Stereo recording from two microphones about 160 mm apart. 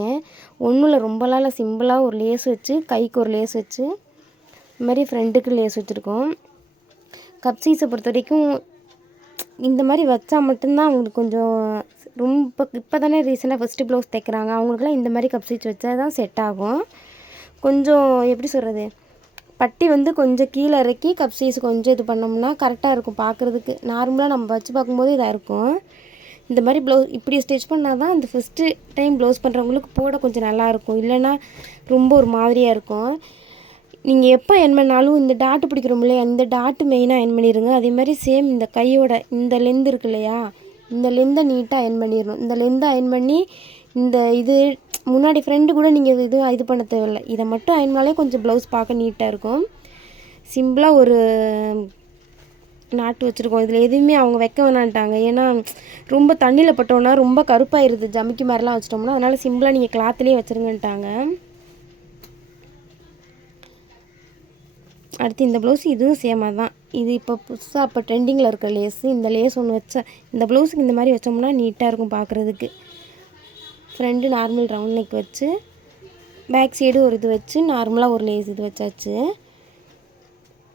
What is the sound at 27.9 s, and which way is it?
A woman's voice, 50° right (ahead or behind).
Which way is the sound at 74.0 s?
35° right (ahead or behind).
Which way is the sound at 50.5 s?
50° right (ahead or behind).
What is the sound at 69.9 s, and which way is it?
A woman's voice, 50° right (ahead or behind).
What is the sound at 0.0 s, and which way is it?
Speech, 10° right (ahead or behind).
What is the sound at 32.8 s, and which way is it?
A woman's voice, 30° right (ahead or behind).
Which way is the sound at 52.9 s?
50° right (ahead or behind).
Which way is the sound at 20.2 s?
15° right (ahead or behind).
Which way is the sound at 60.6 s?
50° right (ahead or behind).